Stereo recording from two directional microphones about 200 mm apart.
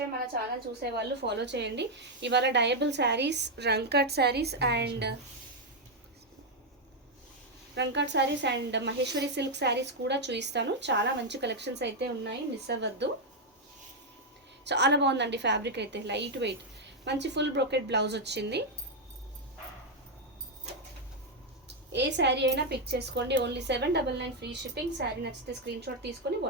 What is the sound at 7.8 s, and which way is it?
A woman's voice, 60° right (ahead or behind).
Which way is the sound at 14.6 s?
60° right (ahead or behind).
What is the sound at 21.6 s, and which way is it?
A woman's voice, 60° right (ahead or behind).